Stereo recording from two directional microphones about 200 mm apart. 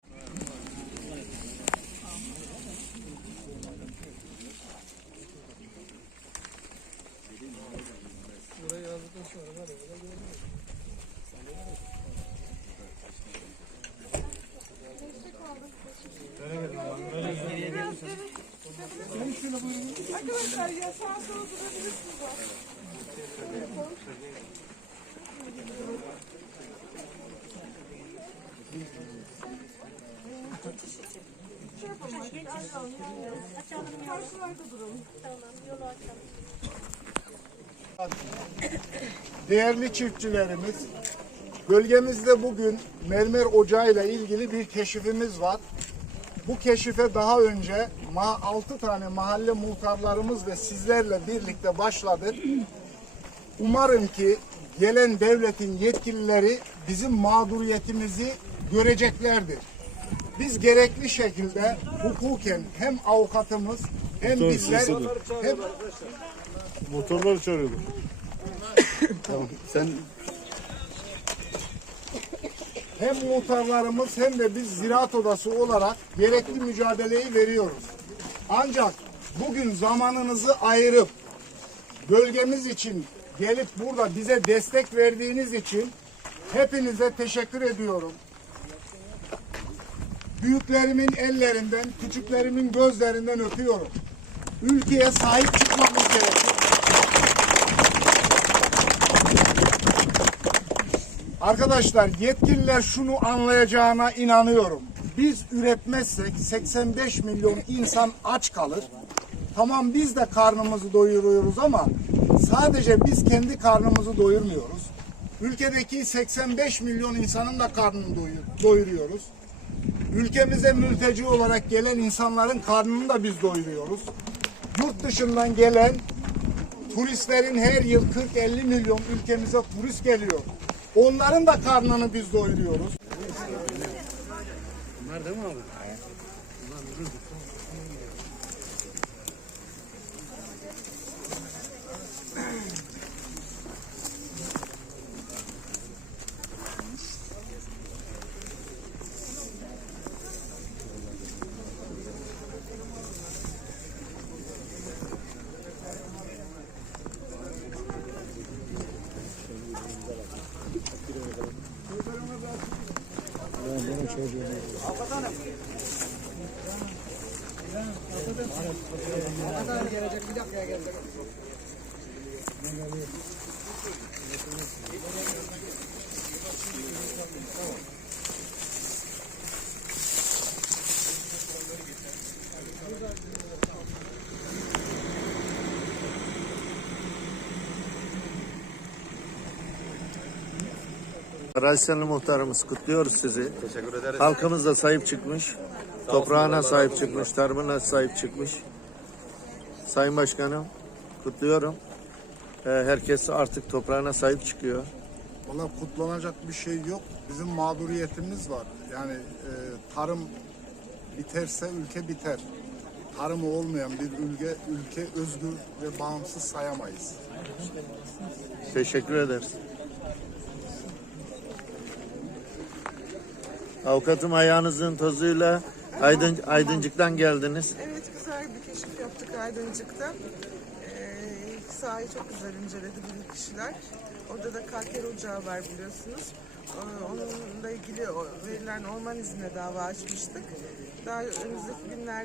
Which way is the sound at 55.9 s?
30° left (ahead or behind).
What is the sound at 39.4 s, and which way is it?
Speech, centre (ahead or behind).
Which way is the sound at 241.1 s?
Centre (ahead or behind).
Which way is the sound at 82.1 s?
35° left (ahead or behind).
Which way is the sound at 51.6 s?
15° left (ahead or behind).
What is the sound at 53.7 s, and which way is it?
Speech, 10° left (ahead or behind).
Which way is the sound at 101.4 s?
5° left (ahead or behind).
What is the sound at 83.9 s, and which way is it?
Speech, centre (ahead or behind).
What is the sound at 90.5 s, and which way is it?
Speech, 40° left (ahead or behind).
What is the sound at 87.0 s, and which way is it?
Speech, centre (ahead or behind).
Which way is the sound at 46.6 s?
5° left (ahead or behind).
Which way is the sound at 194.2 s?
10° left (ahead or behind).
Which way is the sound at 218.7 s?
10° left (ahead or behind).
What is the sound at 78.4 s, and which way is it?
A man's voice, 40° left (ahead or behind).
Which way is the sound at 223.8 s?
15° left (ahead or behind).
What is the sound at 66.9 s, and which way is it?
Speech, 15° left (ahead or behind).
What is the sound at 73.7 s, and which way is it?
Speech, 10° left (ahead or behind).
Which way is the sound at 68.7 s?
45° right (ahead or behind).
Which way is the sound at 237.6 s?
Centre (ahead or behind).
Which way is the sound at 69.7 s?
55° left (ahead or behind).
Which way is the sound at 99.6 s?
50° right (ahead or behind).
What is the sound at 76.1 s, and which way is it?
Speech, 25° left (ahead or behind).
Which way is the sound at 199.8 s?
15° left (ahead or behind).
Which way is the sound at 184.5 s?
65° left (ahead or behind).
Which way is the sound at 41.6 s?
15° right (ahead or behind).